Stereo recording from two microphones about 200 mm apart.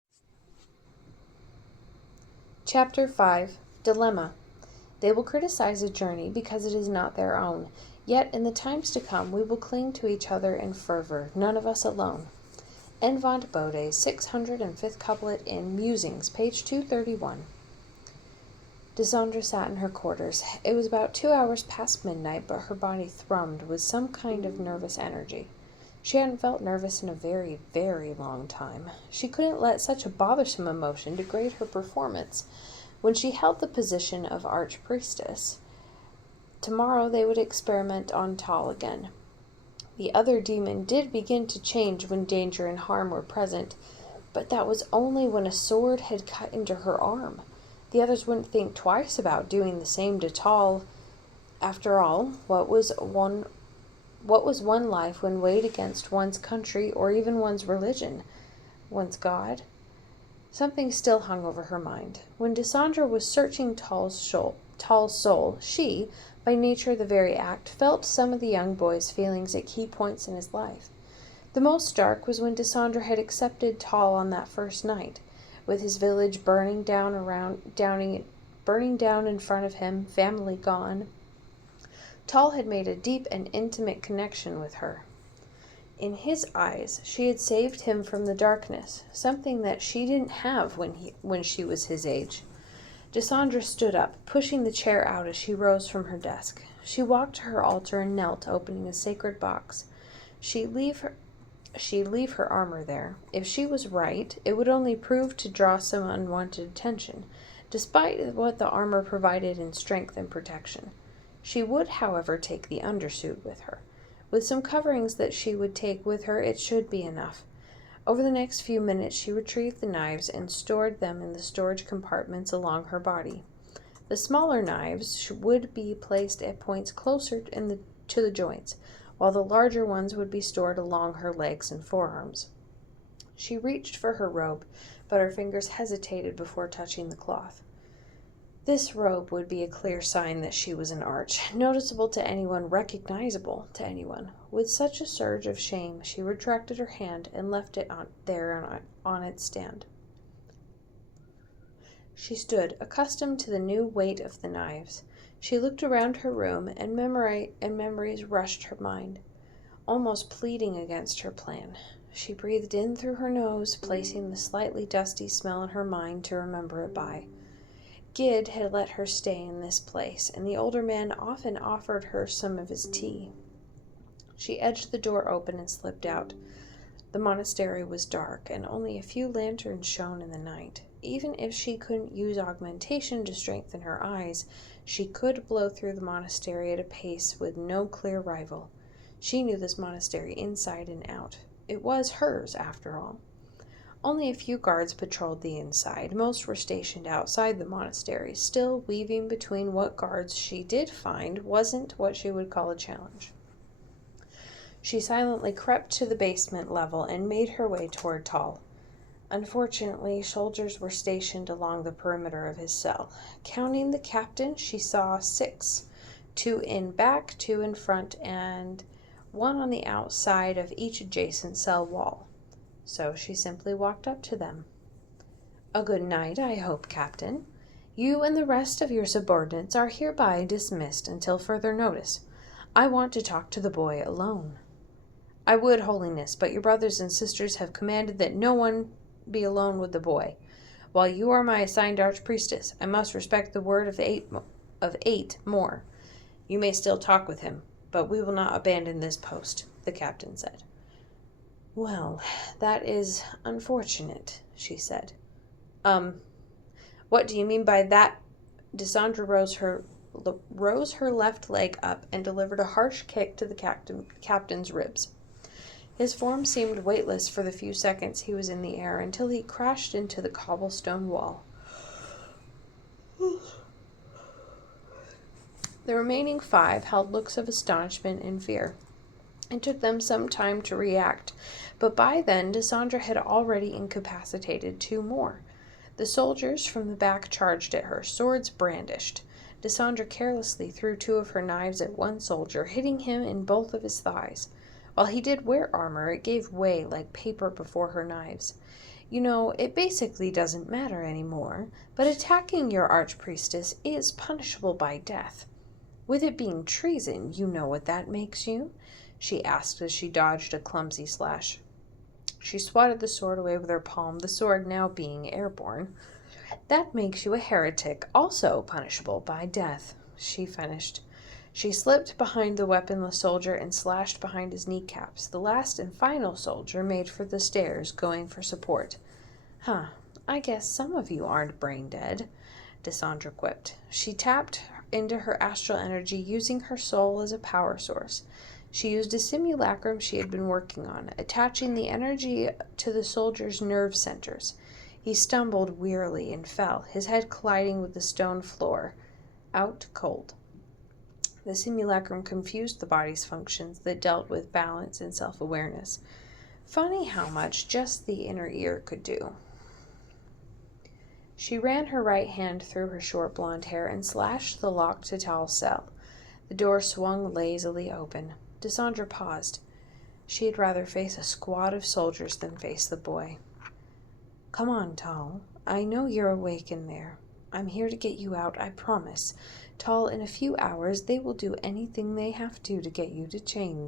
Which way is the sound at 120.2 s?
25° left (ahead or behind).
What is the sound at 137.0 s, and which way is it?
Speech, 45° left (ahead or behind).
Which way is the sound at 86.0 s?
25° left (ahead or behind).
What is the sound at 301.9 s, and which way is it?
Speech, 25° left (ahead or behind).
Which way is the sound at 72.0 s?
20° left (ahead or behind).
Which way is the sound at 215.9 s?
25° left (ahead or behind).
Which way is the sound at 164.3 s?
50° left (ahead or behind).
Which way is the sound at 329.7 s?
25° left (ahead or behind).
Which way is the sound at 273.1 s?
25° left (ahead or behind).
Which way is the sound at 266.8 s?
25° left (ahead or behind).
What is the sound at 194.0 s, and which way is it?
Speech, 20° left (ahead or behind).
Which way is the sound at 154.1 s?
45° left (ahead or behind).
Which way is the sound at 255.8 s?
25° left (ahead or behind).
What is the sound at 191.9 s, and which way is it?
Speech, 25° left (ahead or behind).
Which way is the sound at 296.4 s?
45° left (ahead or behind).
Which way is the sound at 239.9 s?
25° left (ahead or behind).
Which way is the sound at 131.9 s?
35° left (ahead or behind).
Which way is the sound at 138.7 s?
25° left (ahead or behind).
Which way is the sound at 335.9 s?
25° left (ahead or behind).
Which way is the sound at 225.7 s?
20° left (ahead or behind).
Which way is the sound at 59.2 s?
20° left (ahead or behind).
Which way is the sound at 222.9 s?
25° left (ahead or behind).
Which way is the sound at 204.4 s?
20° left (ahead or behind).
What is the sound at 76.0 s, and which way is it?
Speech, 20° left (ahead or behind).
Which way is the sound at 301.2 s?
40° left (ahead or behind).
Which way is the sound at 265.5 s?
25° left (ahead or behind).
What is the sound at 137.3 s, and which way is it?
A woman's voice, 25° left (ahead or behind).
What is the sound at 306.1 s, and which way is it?
Speech, 25° left (ahead or behind).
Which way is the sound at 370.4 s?
25° left (ahead or behind).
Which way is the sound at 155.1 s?
25° left (ahead or behind).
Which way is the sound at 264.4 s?
25° left (ahead or behind).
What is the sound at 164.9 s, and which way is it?
A woman's voice, 25° left (ahead or behind).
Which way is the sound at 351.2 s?
25° left (ahead or behind).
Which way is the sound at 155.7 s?
25° left (ahead or behind).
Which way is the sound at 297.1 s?
25° left (ahead or behind).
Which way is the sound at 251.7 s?
25° left (ahead or behind).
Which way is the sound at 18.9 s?
25° left (ahead or behind).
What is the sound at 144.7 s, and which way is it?
A woman's voice, 25° left (ahead or behind).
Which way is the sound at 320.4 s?
25° left (ahead or behind).